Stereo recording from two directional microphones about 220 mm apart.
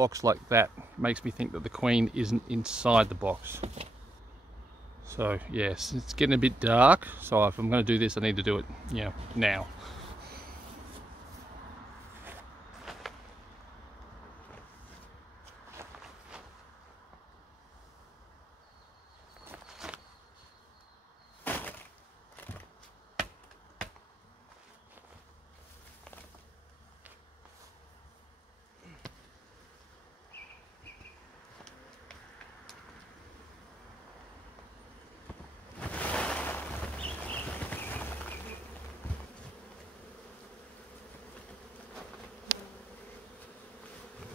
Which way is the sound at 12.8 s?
Centre (ahead or behind).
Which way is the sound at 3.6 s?
30° right (ahead or behind).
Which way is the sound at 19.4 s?
5° right (ahead or behind).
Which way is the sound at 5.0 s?
10° right (ahead or behind).